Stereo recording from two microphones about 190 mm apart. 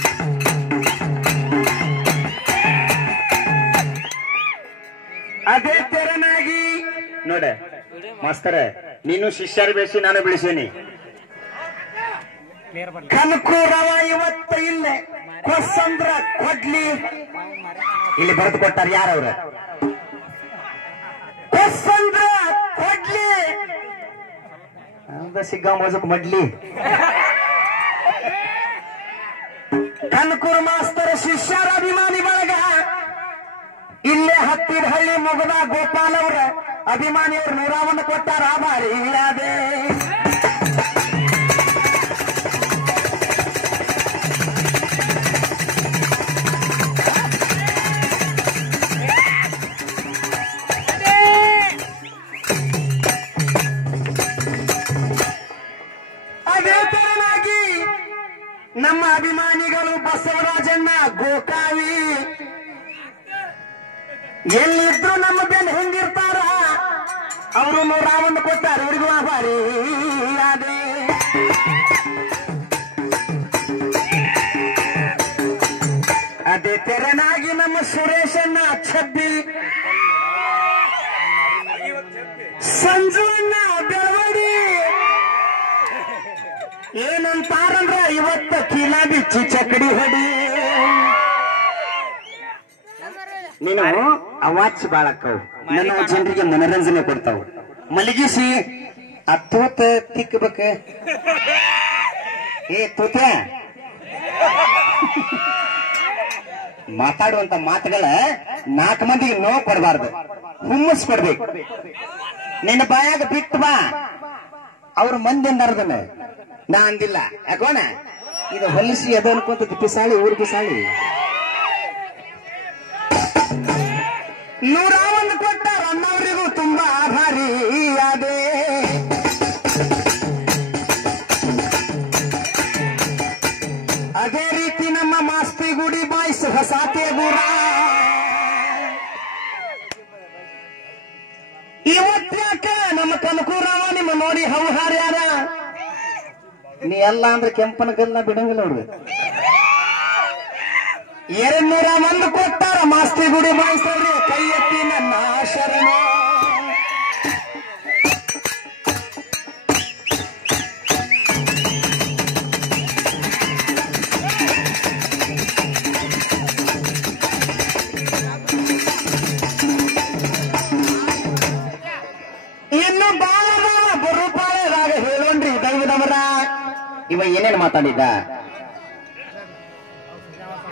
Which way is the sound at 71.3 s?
45° left (ahead or behind).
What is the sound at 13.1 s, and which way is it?
A man's voice, 30° left (ahead or behind).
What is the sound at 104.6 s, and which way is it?
Snicker, 35° left (ahead or behind).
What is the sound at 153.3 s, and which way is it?
A man's voice, 25° left (ahead or behind).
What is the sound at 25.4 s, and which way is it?
A man's voice, 35° left (ahead or behind).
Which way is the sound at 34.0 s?
30° left (ahead or behind).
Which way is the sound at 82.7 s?
40° left (ahead or behind).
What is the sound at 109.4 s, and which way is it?
A man's voice, 45° left (ahead or behind).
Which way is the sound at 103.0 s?
20° left (ahead or behind).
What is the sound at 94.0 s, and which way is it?
A man's voice, 30° left (ahead or behind).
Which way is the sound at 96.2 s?
40° left (ahead or behind).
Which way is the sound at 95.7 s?
65° left (ahead or behind).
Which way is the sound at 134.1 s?
40° left (ahead or behind).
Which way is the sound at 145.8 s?
55° left (ahead or behind).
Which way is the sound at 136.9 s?
40° left (ahead or behind).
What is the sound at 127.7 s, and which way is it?
Music, 20° left (ahead or behind).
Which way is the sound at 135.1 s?
40° left (ahead or behind).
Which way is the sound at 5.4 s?
15° left (ahead or behind).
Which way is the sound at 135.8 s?
20° left (ahead or behind).